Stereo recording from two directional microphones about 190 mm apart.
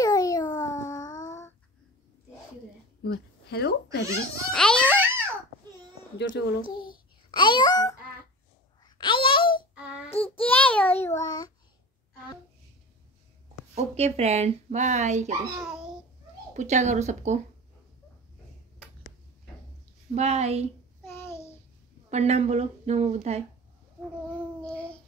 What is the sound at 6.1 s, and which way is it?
Speech, 65° left (ahead or behind).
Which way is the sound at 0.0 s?
20° left (ahead or behind).